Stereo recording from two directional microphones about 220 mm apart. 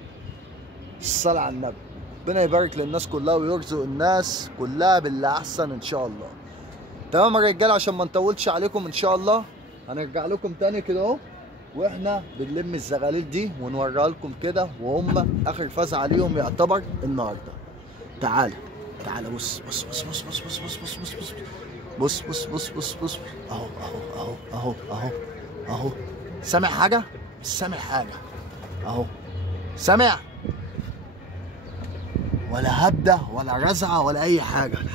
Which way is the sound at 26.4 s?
20° right (ahead or behind).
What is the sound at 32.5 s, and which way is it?
Speech, 20° right (ahead or behind).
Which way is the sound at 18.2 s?
25° right (ahead or behind).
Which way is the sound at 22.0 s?
20° right (ahead or behind).